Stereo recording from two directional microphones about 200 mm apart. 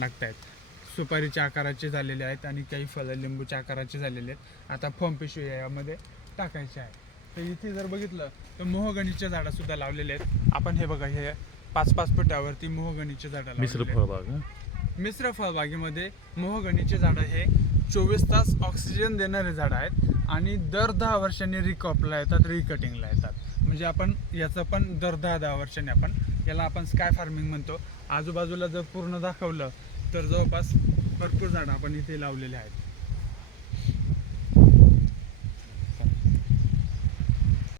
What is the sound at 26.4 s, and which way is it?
Speech, 50° left (ahead or behind).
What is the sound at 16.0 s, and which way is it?
Speech, 65° left (ahead or behind).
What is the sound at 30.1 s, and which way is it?
Speech, 50° right (ahead or behind).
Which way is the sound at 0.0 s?
60° left (ahead or behind).